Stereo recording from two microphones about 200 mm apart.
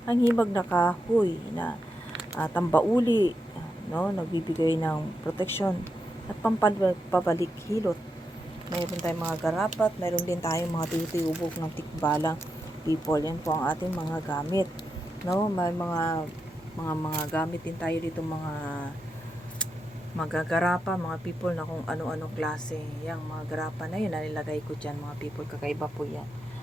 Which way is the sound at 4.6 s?
20° left (ahead or behind).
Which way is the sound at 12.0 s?
10° left (ahead or behind).